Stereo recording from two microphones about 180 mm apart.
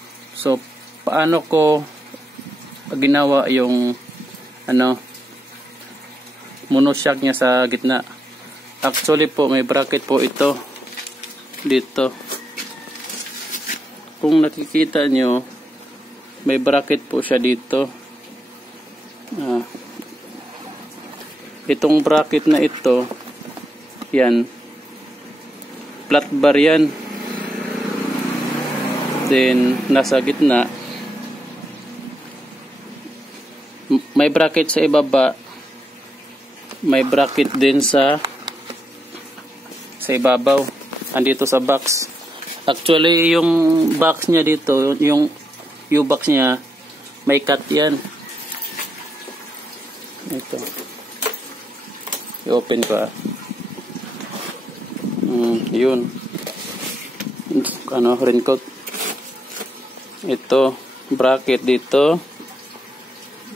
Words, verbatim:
So paano ko ginawa yung ano monoshock niya sa gitna? Actually po may bracket po ito dito. Kung nakikita nyo, may bracket po siya dito. Ah. Itong bracket na ito, yan, flat bar yan. Then nasa gitna may bracket sa ibaba, may bracket din sa sa ibabaw, andito sa box. Actually yung box niya dito, yung U-box niya may cut yan. Ito i-open ko ah. Hmm, yun ano, raincoat. Ito bracket dito,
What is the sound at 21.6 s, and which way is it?
Speech, centre (ahead or behind).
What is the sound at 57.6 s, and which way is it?
Speech, 10° right (ahead or behind).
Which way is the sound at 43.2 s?
5° right (ahead or behind).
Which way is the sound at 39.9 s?
10° right (ahead or behind).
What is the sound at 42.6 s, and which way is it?
Speech, 30° right (ahead or behind).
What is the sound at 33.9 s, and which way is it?
Speech, centre (ahead or behind).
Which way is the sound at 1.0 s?
15° right (ahead or behind).